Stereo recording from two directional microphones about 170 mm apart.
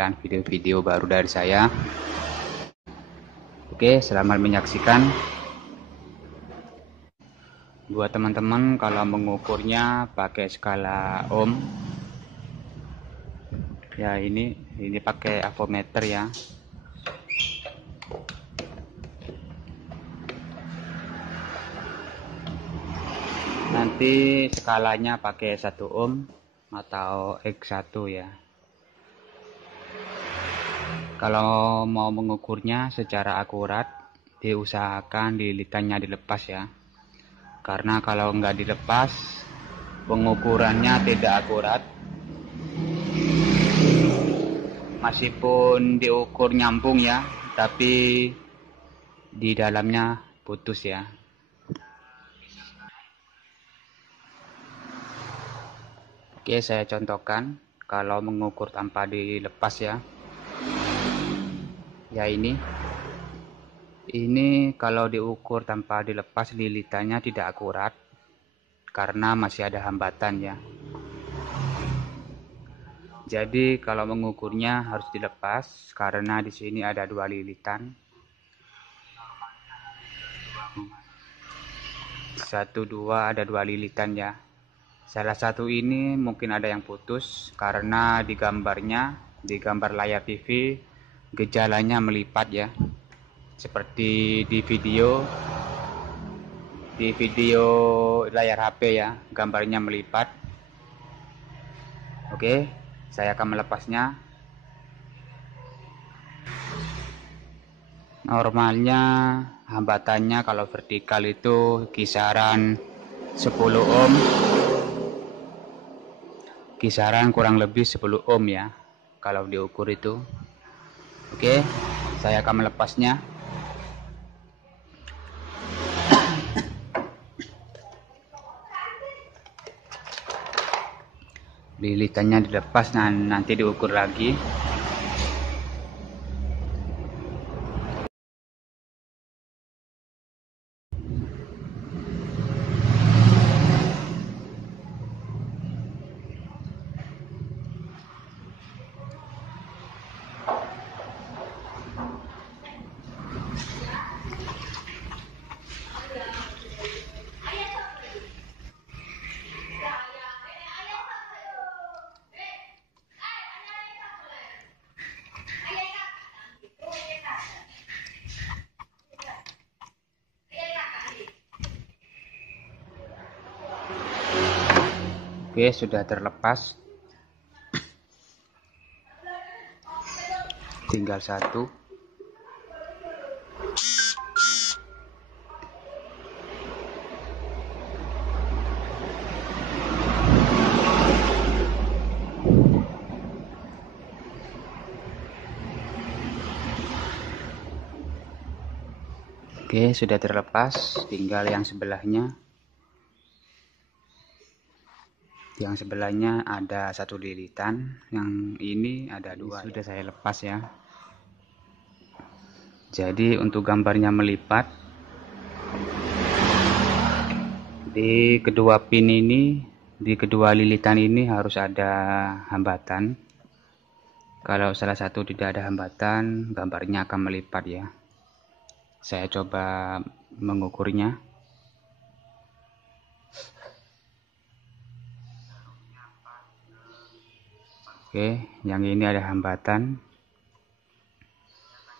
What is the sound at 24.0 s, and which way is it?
Speech, 15° right (ahead or behind).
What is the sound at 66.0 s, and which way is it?
Speech, 15° right (ahead or behind).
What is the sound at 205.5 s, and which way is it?
Speech, 20° left (ahead or behind).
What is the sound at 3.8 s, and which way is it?
Speech, 15° right (ahead or behind).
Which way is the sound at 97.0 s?
15° right (ahead or behind).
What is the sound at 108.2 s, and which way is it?
Speech, 25° right (ahead or behind).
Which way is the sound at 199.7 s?
25° right (ahead or behind).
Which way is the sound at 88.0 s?
10° right (ahead or behind).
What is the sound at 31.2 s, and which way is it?
Speech, 15° right (ahead or behind).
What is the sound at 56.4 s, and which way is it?
Speech, 15° right (ahead or behind).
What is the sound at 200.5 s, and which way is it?
Speech, centre (ahead or behind).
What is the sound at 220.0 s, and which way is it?
Speech, 10° right (ahead or behind).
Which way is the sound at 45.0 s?
15° right (ahead or behind).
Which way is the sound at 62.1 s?
15° right (ahead or behind).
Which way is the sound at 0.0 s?
25° right (ahead or behind).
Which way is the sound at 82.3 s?
10° right (ahead or behind).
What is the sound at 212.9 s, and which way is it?
Speech, 5° right (ahead or behind).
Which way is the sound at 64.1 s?
10° right (ahead or behind).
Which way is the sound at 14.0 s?
25° right (ahead or behind).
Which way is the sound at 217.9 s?
5° right (ahead or behind).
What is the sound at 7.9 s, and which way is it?
Speech, 20° right (ahead or behind).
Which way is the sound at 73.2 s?
Centre (ahead or behind).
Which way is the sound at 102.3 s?
15° right (ahead or behind).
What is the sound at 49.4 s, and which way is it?
Speech, 15° right (ahead or behind).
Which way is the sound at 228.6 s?
10° right (ahead or behind).